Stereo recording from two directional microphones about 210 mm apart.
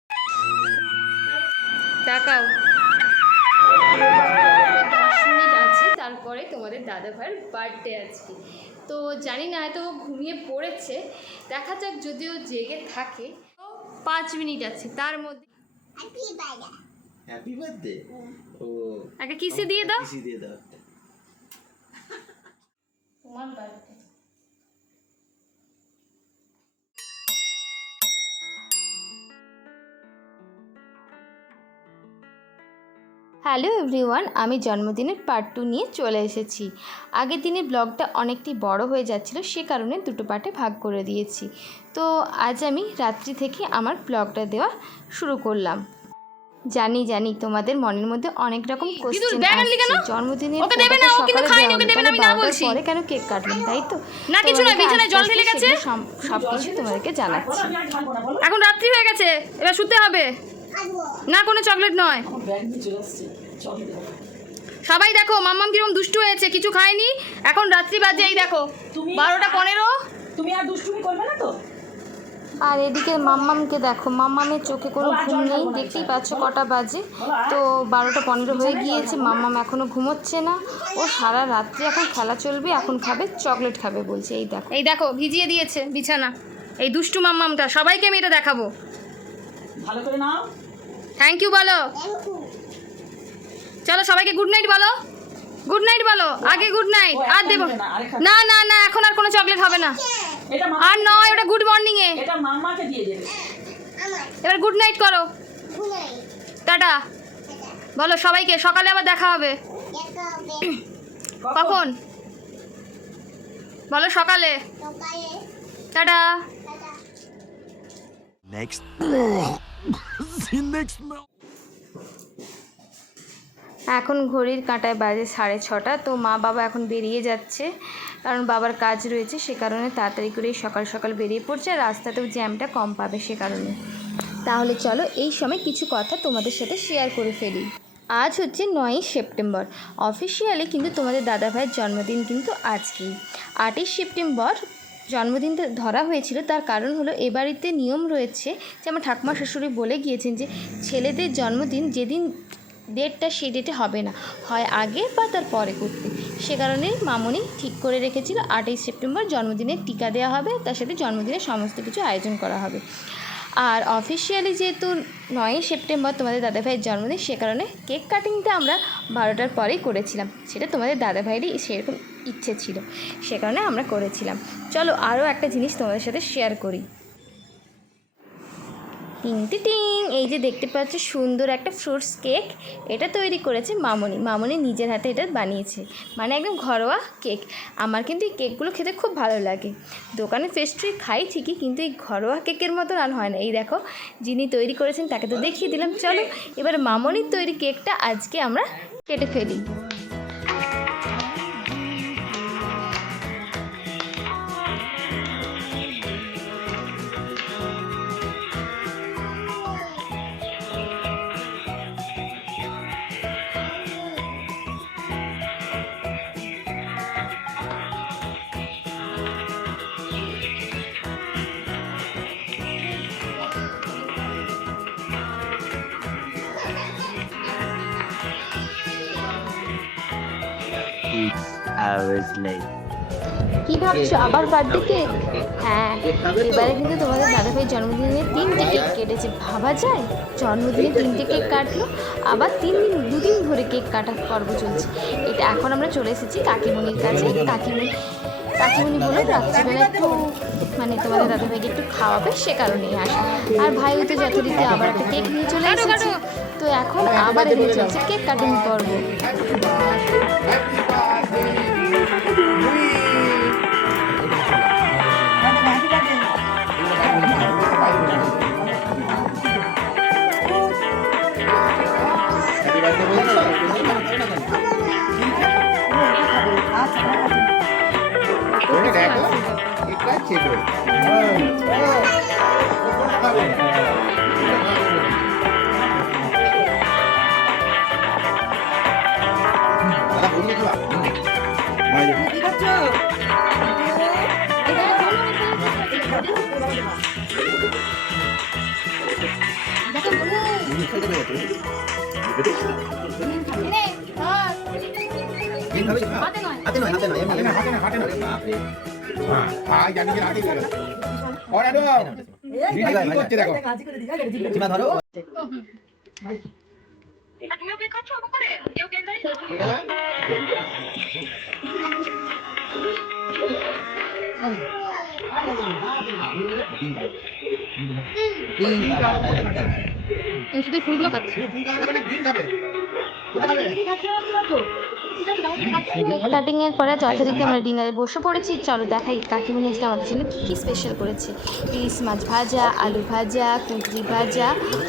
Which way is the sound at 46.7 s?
5° left (ahead or behind).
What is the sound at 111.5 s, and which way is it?
A woman's voice, 10° right (ahead or behind).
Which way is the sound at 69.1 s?
Centre (ahead or behind).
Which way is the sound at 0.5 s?
45° left (ahead or behind).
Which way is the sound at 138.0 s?
5° left (ahead or behind).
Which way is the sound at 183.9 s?
Centre (ahead or behind).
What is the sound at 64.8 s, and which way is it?
A woman's voice, 15° right (ahead or behind).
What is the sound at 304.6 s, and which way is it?
Music, centre (ahead or behind).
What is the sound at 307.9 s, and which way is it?
Speech, centre (ahead or behind).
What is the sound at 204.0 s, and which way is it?
Music, centre (ahead or behind).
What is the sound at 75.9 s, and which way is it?
A woman's voice, 20° right (ahead or behind).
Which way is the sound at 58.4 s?
10° right (ahead or behind).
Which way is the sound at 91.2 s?
15° right (ahead or behind).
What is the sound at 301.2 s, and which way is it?
Speech, centre (ahead or behind).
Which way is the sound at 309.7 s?
50° left (ahead or behind).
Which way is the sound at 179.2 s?
10° left (ahead or behind).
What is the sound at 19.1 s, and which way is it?
A woman's voice, 5° right (ahead or behind).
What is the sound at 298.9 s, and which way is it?
Music, 45° left (ahead or behind).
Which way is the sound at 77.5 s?
10° right (ahead or behind).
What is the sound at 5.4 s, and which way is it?
A woman's voice, centre (ahead or behind).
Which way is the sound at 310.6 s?
Centre (ahead or behind).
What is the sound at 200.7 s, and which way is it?
Music, centre (ahead or behind).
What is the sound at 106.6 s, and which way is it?
A woman's voice, 10° right (ahead or behind).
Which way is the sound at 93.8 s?
15° right (ahead or behind).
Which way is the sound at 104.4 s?
10° right (ahead or behind).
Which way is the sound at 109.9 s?
Centre (ahead or behind).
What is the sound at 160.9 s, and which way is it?
A woman's voice, centre (ahead or behind).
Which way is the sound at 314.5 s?
5° left (ahead or behind).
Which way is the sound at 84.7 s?
5° right (ahead or behind).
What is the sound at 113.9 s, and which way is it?
A woman's voice, 10° right (ahead or behind).